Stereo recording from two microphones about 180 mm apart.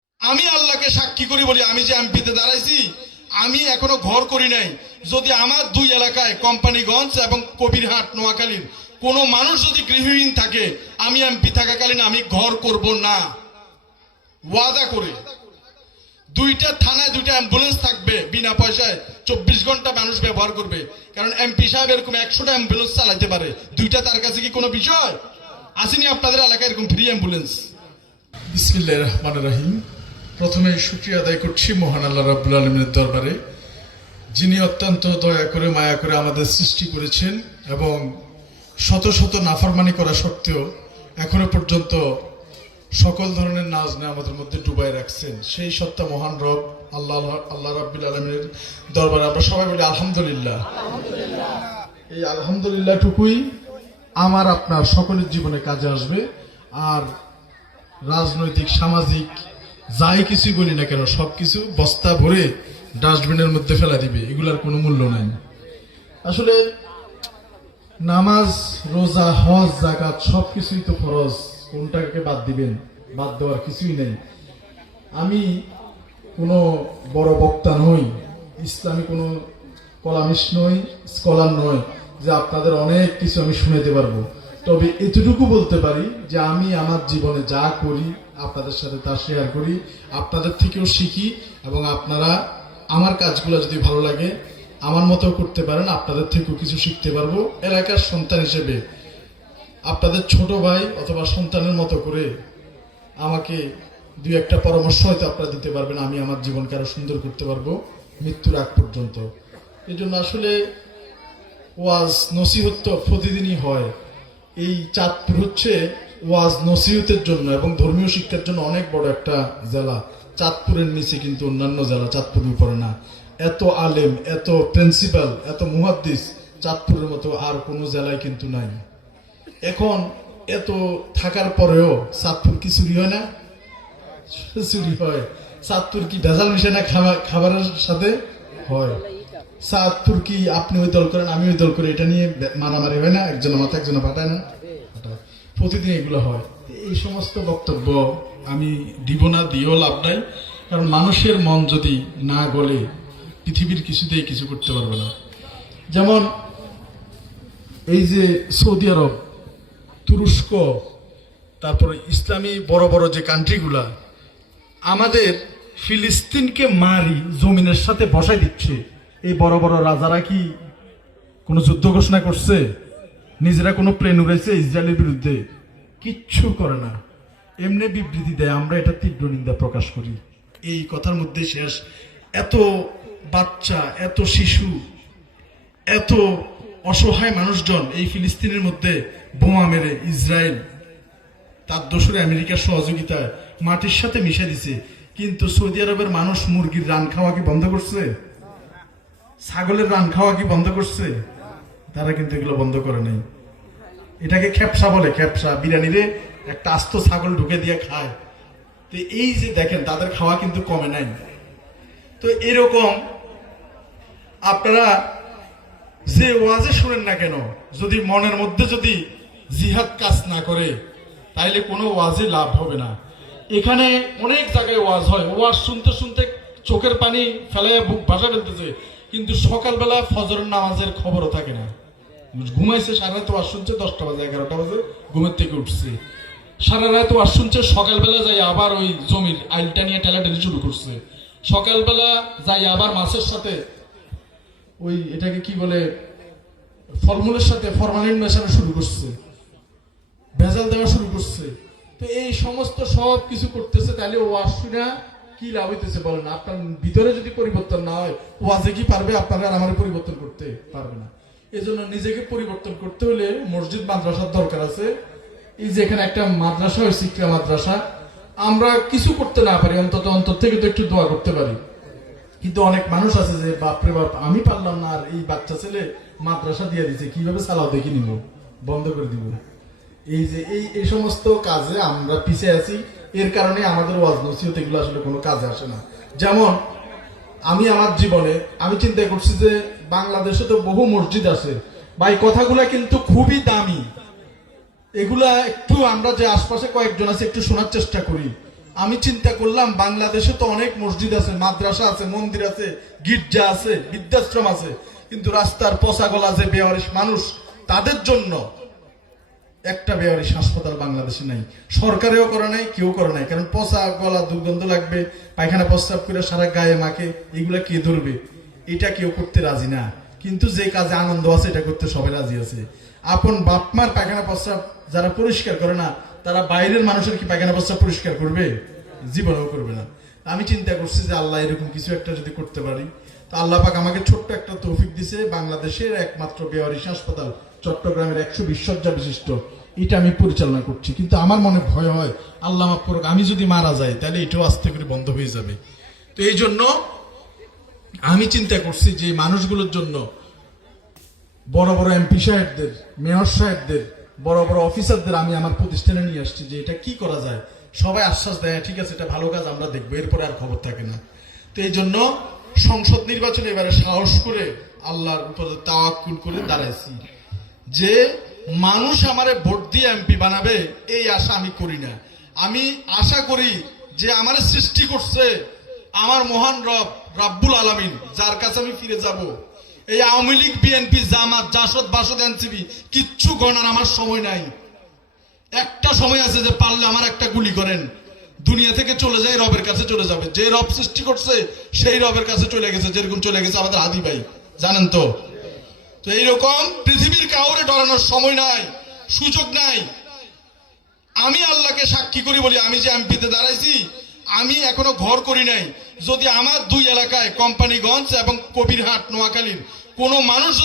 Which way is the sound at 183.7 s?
60° right (ahead or behind).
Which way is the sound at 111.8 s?
55° right (ahead or behind).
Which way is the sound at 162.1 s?
90° left.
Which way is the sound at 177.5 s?
35° left (ahead or behind).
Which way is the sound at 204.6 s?
60° right (ahead or behind).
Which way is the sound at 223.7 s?
30° right (ahead or behind).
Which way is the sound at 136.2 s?
55° right (ahead or behind).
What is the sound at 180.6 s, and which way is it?
Speech, 40° right (ahead or behind).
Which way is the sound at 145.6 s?
55° right (ahead or behind).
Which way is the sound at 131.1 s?
60° right (ahead or behind).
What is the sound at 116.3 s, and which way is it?
Speech, 60° right (ahead or behind).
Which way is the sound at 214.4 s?
50° right (ahead or behind).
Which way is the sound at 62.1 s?
50° left (ahead or behind).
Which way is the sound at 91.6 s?
55° right (ahead or behind).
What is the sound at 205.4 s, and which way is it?
A man's voice, 50° right (ahead or behind).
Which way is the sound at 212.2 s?
55° right (ahead or behind).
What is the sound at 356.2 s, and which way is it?
Speech, 35° right (ahead or behind).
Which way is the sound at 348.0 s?
50° left (ahead or behind).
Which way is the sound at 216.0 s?
55° right (ahead or behind).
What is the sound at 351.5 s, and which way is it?
A man's voice, 30° left (ahead or behind).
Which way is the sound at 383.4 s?
55° right (ahead or behind).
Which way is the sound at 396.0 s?
50° right (ahead or behind).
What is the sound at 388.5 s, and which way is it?
A man's voice, 50° right (ahead or behind).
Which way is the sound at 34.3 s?
65° right (ahead or behind).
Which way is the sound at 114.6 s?
55° right (ahead or behind).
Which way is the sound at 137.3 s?
55° right (ahead or behind).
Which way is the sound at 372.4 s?
55° right (ahead or behind).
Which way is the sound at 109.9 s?
55° right (ahead or behind).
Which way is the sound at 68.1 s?
20° right (ahead or behind).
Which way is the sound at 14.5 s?
55° right (ahead or behind).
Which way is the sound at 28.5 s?
60° right (ahead or behind).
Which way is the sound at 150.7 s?
35° right (ahead or behind).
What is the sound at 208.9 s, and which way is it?
A man's voice, 45° right (ahead or behind).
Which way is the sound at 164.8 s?
70° left (ahead or behind).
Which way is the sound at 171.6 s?
35° left (ahead or behind).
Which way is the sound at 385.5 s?
55° right (ahead or behind).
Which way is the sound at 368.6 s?
55° right (ahead or behind).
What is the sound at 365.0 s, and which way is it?
Music, 55° right (ahead or behind).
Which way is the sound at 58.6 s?
35° left (ahead or behind).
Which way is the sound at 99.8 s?
55° right (ahead or behind).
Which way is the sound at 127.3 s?
60° right (ahead or behind).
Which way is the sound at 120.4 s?
55° right (ahead or behind).